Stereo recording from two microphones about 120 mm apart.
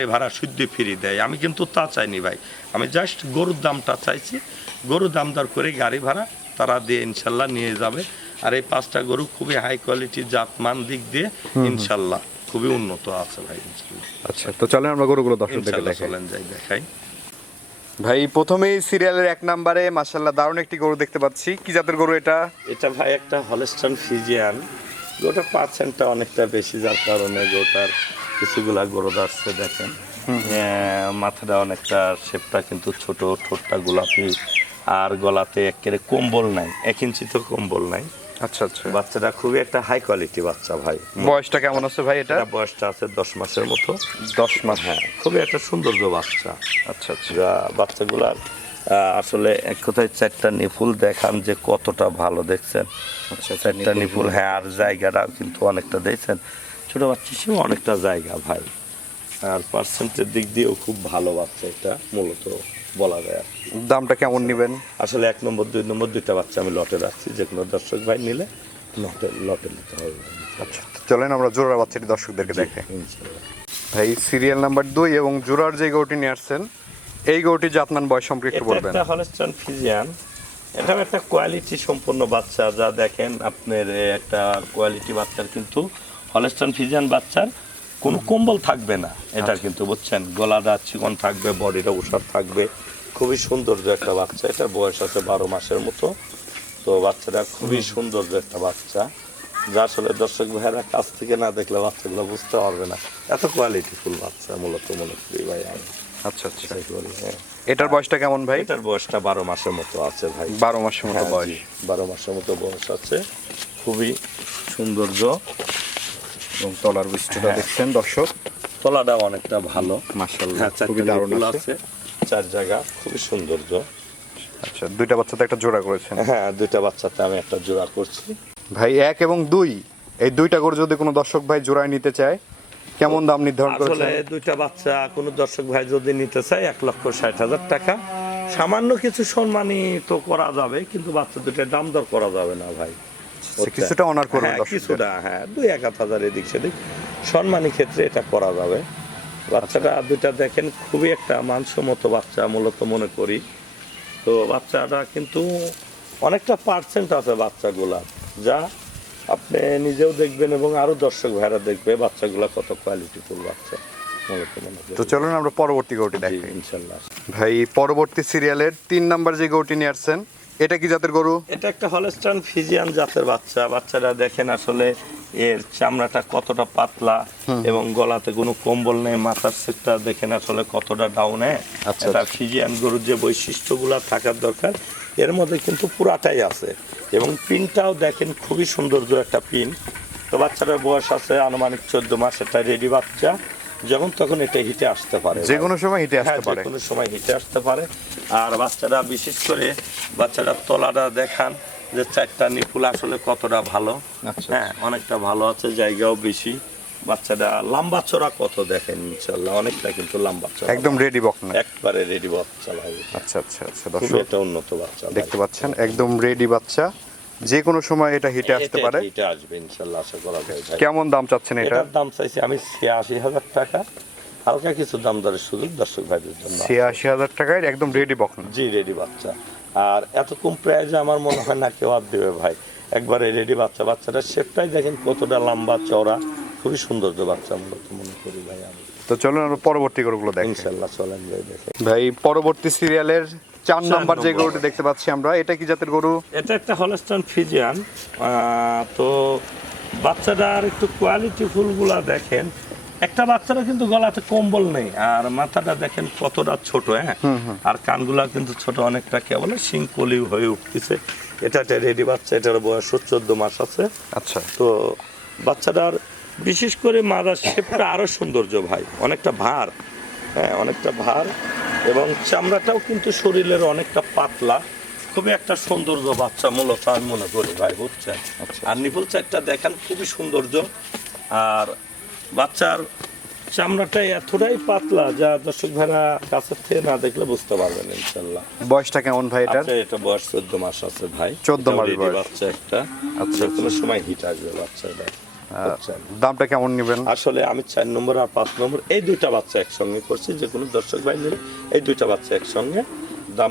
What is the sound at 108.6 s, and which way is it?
Speech, 15° right (ahead or behind).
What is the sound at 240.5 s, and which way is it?
Speech, 30° right (ahead or behind).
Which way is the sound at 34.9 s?
10° right (ahead or behind).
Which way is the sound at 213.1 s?
5° right (ahead or behind).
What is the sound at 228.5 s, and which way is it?
Speech, 35° right (ahead or behind).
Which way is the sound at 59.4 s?
20° right (ahead or behind).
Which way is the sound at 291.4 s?
Centre (ahead or behind).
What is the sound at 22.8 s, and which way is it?
Speech, 30° right (ahead or behind).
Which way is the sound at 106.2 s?
15° right (ahead or behind).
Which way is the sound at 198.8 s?
15° right (ahead or behind).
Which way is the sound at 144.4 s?
30° left (ahead or behind).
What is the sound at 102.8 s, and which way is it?
Speech, 40° right (ahead or behind).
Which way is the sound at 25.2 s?
40° right (ahead or behind).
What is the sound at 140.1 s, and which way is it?
Speech, 30° left (ahead or behind).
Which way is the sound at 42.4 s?
20° right (ahead or behind).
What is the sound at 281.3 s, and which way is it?
Speech, 10° right (ahead or behind).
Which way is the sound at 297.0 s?
35° right (ahead or behind).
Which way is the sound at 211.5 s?
35° right (ahead or behind).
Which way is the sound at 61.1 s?
40° right (ahead or behind).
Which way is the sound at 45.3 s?
20° right (ahead or behind).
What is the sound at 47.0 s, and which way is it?
Speech, 5° right (ahead or behind).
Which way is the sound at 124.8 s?
5° right (ahead or behind).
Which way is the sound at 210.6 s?
5° right (ahead or behind).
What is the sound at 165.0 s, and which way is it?
Speech, 5° right (ahead or behind).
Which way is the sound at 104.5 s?
30° right (ahead or behind).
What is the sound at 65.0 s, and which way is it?
Speech, 30° right (ahead or behind).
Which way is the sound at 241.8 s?
5° right (ahead or behind).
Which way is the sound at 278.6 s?
20° right (ahead or behind).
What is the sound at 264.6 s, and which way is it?
Speech, 25° right (ahead or behind).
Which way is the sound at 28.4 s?
20° right (ahead or behind).